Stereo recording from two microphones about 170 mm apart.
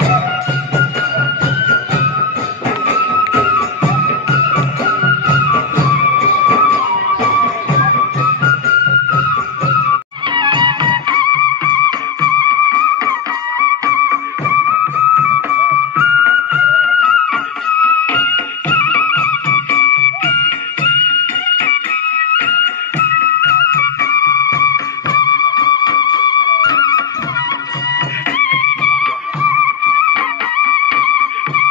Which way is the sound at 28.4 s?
5° left (ahead or behind).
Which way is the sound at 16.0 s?
10° right (ahead or behind).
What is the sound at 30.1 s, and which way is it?
Music, 25° right (ahead or behind).